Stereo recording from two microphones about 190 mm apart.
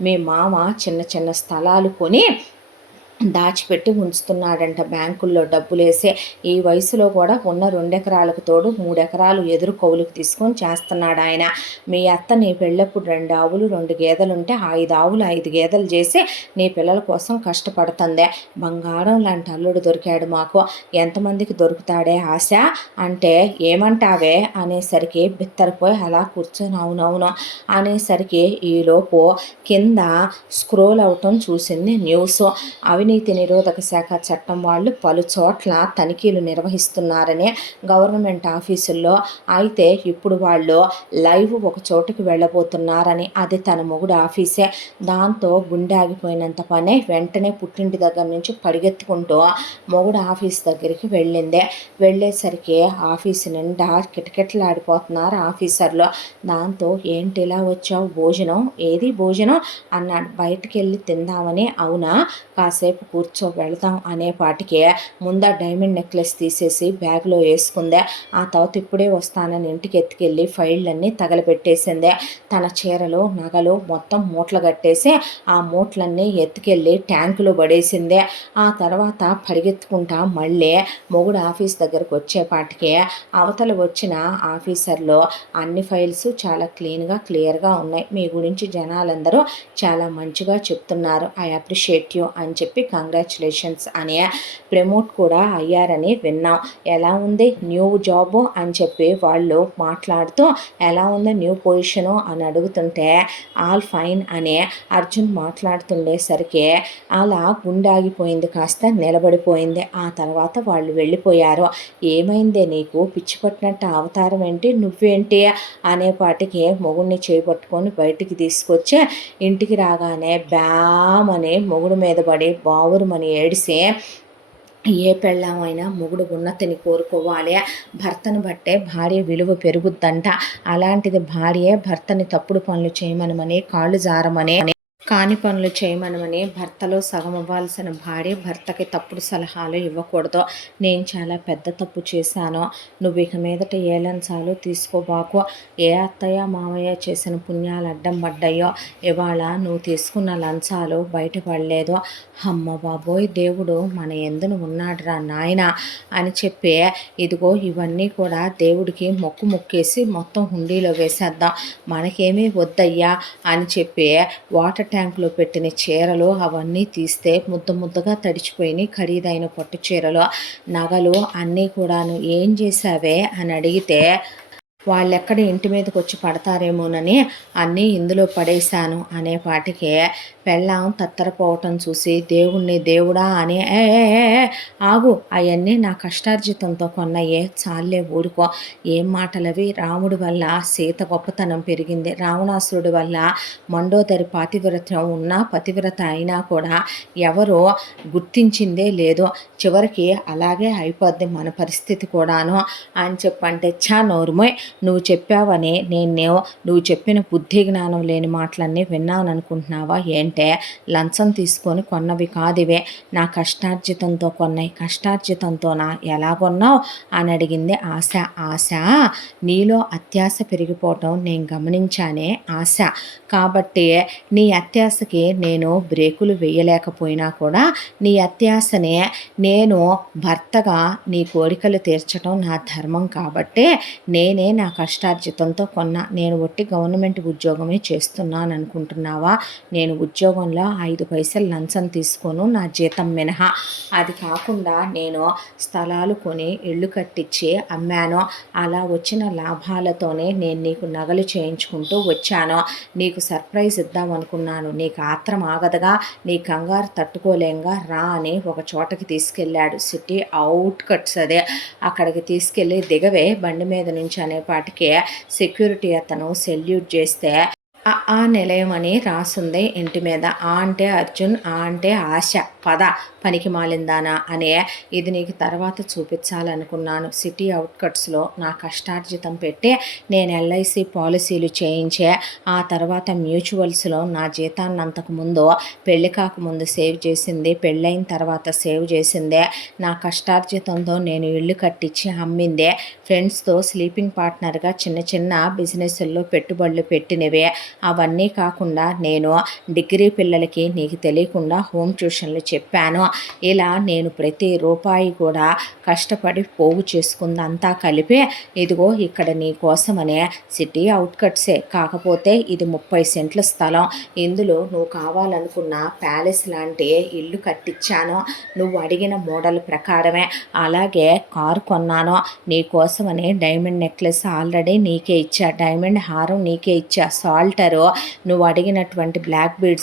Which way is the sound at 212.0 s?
40° right (ahead or behind).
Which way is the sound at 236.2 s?
35° right (ahead or behind).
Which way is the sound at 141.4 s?
50° right (ahead or behind).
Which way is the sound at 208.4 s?
45° right (ahead or behind).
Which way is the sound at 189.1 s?
45° right (ahead or behind).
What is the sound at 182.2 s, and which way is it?
Speech, centre (ahead or behind).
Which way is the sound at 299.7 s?
Centre (ahead or behind).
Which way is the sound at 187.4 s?
50° right (ahead or behind).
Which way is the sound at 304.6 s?
40° right (ahead or behind).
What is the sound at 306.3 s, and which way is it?
Speech, 45° right (ahead or behind).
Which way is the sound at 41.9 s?
45° right (ahead or behind).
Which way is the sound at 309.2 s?
45° right (ahead or behind).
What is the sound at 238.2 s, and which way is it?
A woman's voice, 40° right (ahead or behind).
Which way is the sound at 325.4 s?
40° right (ahead or behind).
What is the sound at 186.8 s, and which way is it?
A woman's voice, 40° right (ahead or behind).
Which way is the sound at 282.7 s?
40° right (ahead or behind).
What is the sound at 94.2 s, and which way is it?
Speech, 40° right (ahead or behind).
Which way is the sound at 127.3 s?
60° right (ahead or behind).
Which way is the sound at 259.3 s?
50° right (ahead or behind).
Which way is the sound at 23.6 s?
45° right (ahead or behind).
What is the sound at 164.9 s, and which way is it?
Speech, 50° right (ahead or behind).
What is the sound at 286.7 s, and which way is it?
A woman's voice, centre (ahead or behind).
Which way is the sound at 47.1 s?
45° right (ahead or behind).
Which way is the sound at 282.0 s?
40° right (ahead or behind).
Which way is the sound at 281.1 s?
Centre (ahead or behind).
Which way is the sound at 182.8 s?
40° right (ahead or behind).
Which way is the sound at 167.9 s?
45° right (ahead or behind).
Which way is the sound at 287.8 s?
40° right (ahead or behind).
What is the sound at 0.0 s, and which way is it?
Speech, 45° right (ahead or behind).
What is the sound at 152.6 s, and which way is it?
Speech, 35° right (ahead or behind).